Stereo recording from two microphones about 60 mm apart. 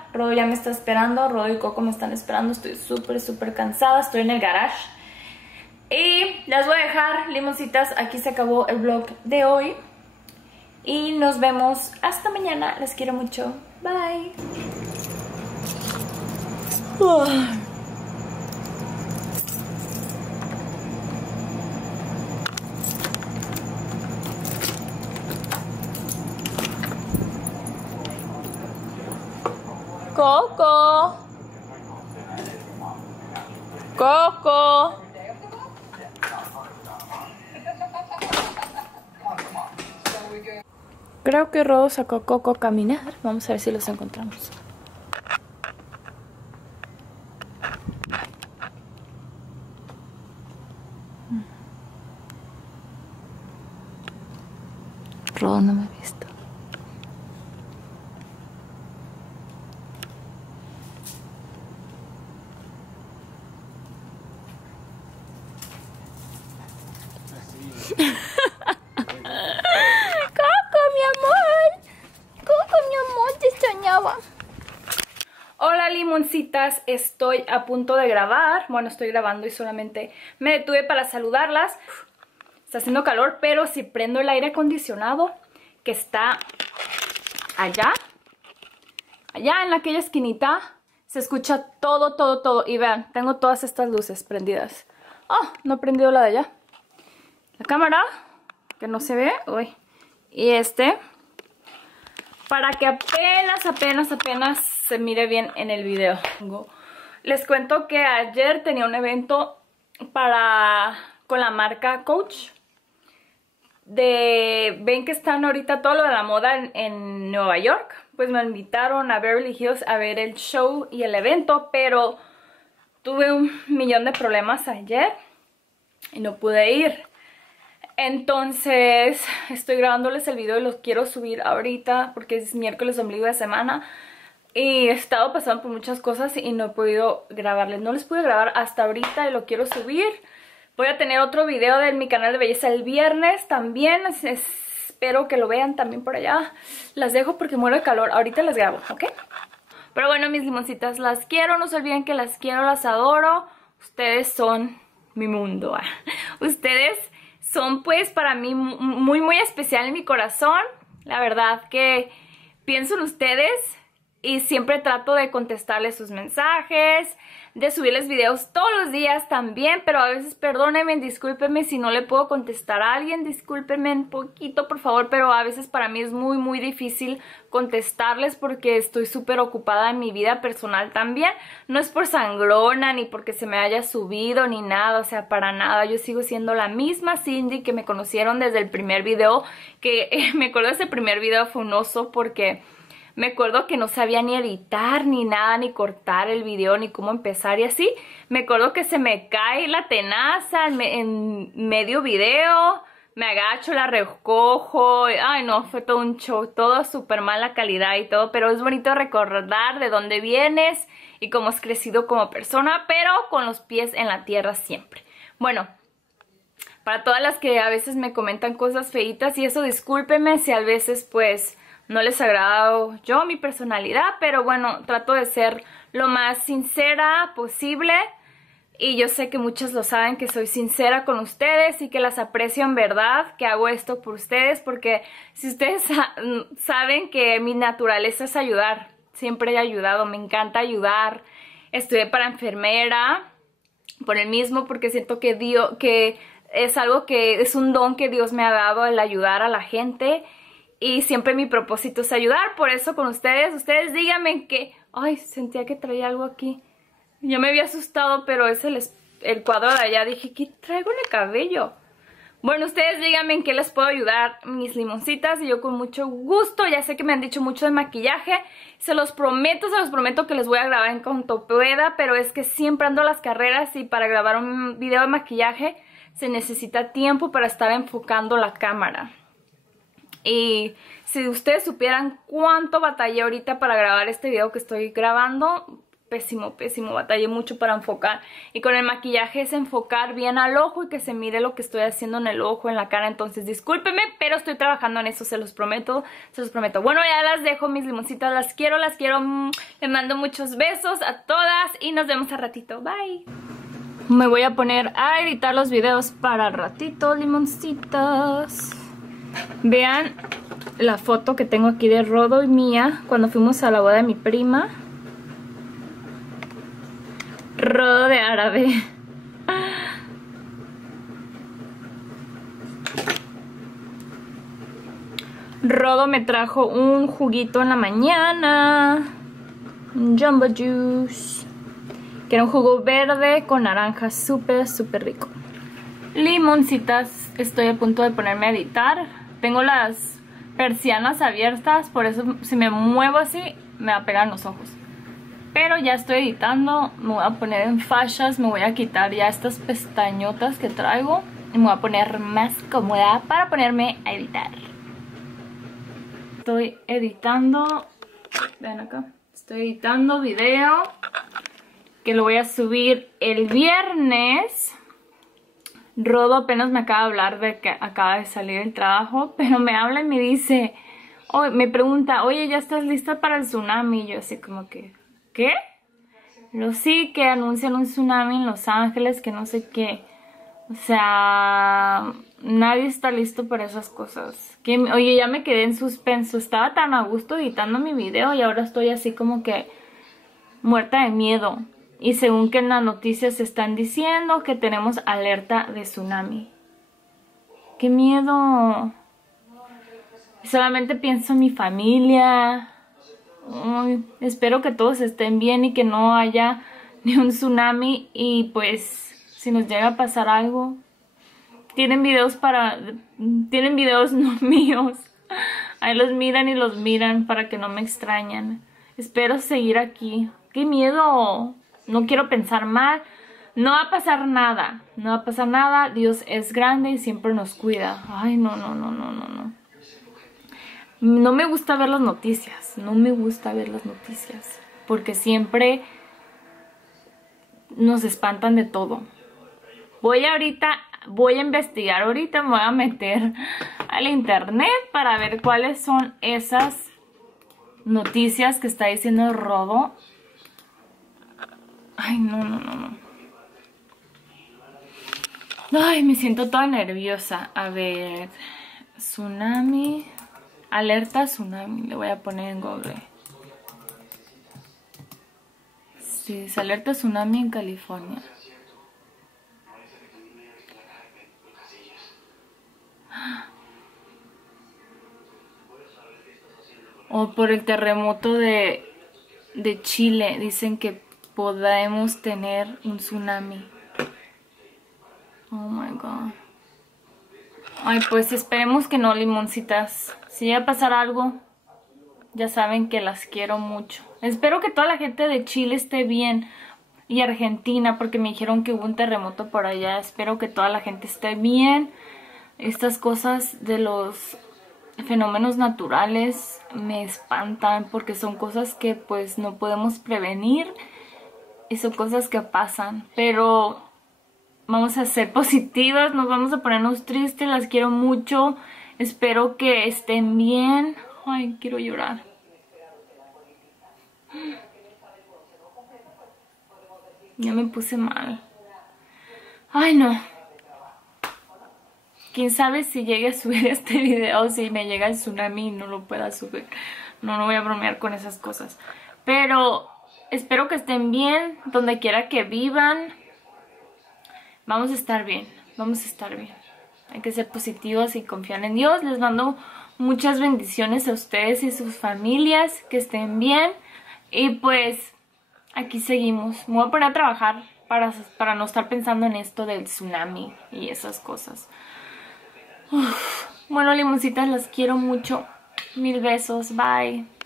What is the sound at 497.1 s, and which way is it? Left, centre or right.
A woman's voice, centre.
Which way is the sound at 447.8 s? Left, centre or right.
Centre.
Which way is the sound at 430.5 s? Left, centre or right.
Centre.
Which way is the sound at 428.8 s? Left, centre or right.
Centre.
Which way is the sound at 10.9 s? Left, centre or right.
Right.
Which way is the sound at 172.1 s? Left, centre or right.
Right.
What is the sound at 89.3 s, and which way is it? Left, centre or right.
A woman's voice, centre.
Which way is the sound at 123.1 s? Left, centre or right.
Centre.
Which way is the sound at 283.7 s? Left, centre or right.
Centre.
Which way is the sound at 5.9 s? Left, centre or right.
Right.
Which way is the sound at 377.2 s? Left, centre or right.
Right.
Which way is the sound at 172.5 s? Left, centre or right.
Centre.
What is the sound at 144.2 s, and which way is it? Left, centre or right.
A woman's voice, centre.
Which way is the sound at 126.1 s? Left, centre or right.
Centre.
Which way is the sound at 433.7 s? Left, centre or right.
Centre.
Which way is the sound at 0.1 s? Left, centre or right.
Right.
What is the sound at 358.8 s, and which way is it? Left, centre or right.
Speech, right.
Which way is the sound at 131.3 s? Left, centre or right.
Centre.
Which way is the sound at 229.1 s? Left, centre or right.
Centre.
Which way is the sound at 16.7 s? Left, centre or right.
Centre.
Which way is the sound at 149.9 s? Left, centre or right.
Centre.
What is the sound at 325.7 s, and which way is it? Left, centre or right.
Speech, centre.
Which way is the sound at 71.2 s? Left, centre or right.
Centre.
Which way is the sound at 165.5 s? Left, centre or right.
Centre.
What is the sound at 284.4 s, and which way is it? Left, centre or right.
Speech, centre.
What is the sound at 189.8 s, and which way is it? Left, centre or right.
Speech, centre.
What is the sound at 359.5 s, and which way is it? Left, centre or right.
A woman's voice, right.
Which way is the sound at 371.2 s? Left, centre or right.
Right.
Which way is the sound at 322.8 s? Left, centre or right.
Right.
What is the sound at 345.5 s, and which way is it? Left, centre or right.
A woman's voice, centre.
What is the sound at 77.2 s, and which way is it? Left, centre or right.
Speech, centre.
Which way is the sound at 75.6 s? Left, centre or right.
Centre.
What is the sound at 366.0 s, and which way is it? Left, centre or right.
A woman's voice, centre.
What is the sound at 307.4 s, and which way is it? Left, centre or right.
Speech, centre.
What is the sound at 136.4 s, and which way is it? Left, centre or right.
Speech, centre.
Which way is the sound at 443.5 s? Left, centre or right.
Right.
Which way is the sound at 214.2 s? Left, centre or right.
Centre.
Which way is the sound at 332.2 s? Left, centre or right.
Centre.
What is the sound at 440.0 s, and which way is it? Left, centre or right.
A woman's voice, centre.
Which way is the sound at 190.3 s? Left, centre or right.
Centre.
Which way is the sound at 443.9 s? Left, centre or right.
Centre.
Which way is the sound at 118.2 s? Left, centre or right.
Centre.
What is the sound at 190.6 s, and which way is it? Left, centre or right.
Speech, centre.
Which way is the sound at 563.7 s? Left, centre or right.
Centre.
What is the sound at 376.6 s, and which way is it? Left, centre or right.
Speech, centre.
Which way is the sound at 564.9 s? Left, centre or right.
Centre.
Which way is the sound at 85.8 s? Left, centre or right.
Centre.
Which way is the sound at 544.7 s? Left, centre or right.
Centre.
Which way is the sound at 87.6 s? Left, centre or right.
Centre.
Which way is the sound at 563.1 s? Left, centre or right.
Right.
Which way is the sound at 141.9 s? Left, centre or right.
Centre.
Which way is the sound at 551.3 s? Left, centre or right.
Centre.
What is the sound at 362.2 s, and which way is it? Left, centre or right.
A woman's voice, centre.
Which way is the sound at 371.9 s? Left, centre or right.
Centre.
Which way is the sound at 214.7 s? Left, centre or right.
Centre.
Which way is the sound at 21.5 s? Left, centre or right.
Right.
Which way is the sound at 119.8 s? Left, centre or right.
Centre.